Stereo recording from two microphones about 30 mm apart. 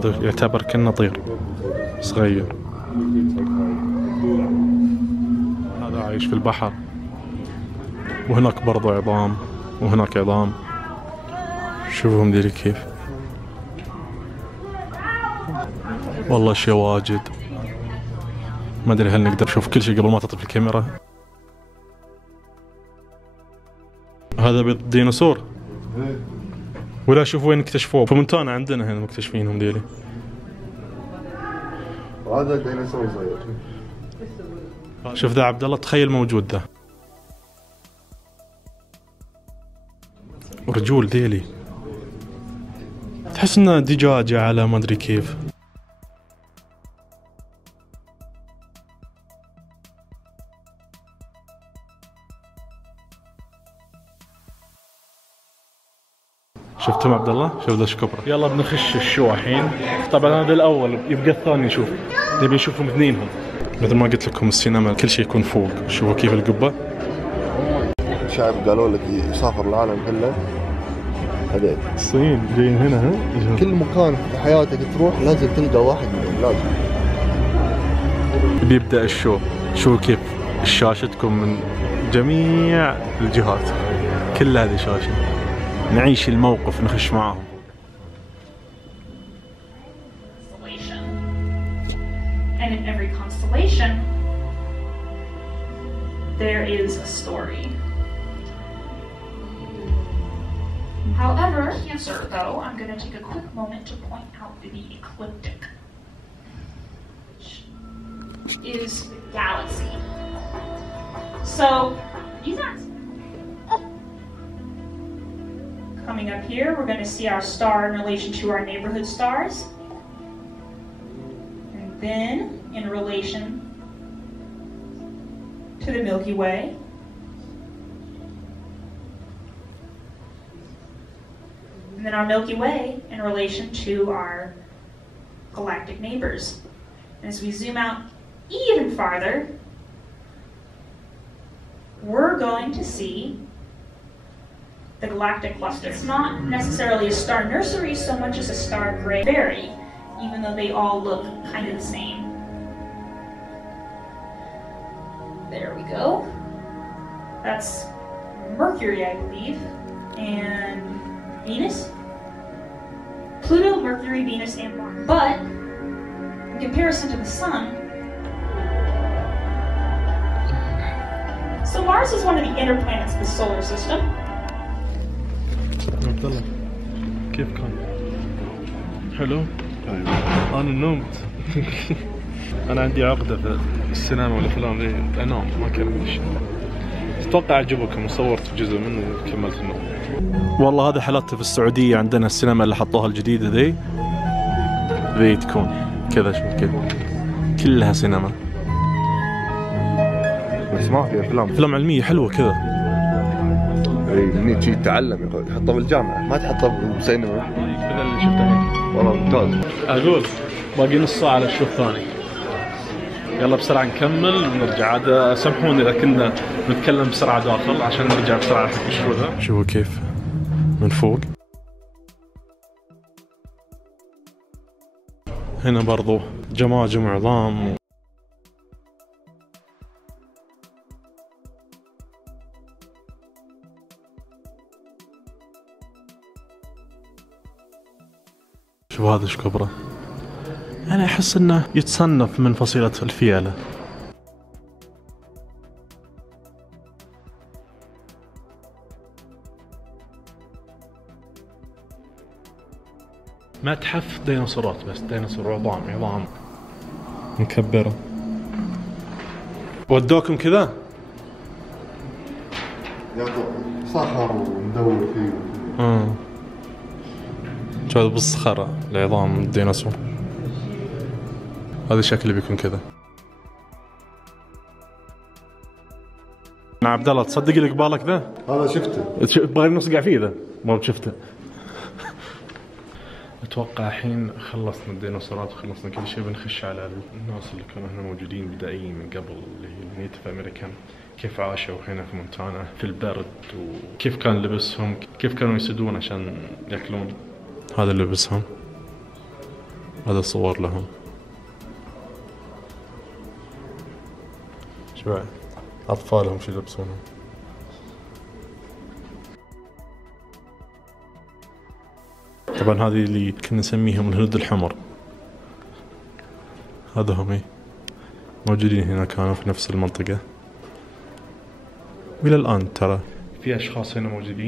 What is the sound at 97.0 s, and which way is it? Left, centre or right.
A woman's voice, centre.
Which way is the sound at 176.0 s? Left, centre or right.
Right.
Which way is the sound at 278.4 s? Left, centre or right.
Centre.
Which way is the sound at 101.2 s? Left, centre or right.
Centre.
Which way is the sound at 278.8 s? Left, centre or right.
Centre.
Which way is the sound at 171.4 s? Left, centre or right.
Centre.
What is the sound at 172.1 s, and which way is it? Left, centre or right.
A woman's voice, centre.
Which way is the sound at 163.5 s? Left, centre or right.
Centre.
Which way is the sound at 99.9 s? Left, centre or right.
Right.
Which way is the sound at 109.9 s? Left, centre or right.
Centre.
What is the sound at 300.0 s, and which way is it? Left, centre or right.
A man's voice, centre.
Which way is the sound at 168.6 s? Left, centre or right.
Centre.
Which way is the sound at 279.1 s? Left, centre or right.
Left.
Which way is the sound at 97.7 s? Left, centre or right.
Centre.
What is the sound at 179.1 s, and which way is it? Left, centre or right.
A woman's voice, centre.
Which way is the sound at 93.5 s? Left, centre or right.
Centre.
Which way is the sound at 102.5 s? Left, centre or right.
Centre.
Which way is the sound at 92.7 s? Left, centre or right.
Centre.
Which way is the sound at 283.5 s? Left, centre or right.
Centre.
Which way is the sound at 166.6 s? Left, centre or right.
Centre.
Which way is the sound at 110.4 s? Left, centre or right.
Right.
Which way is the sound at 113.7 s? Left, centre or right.
Left.